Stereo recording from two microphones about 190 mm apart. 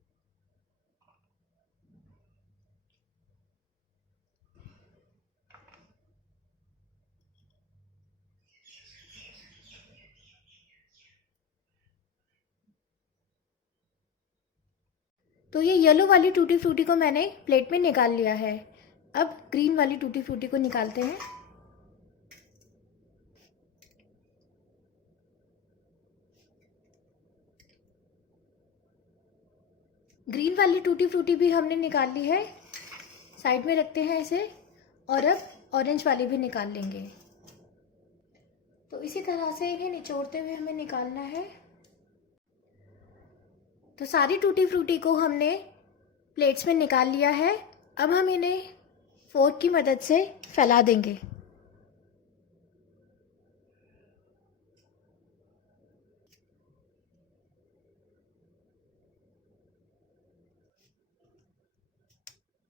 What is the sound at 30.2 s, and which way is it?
Speech, 55° left (ahead or behind).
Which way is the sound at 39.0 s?
55° left (ahead or behind).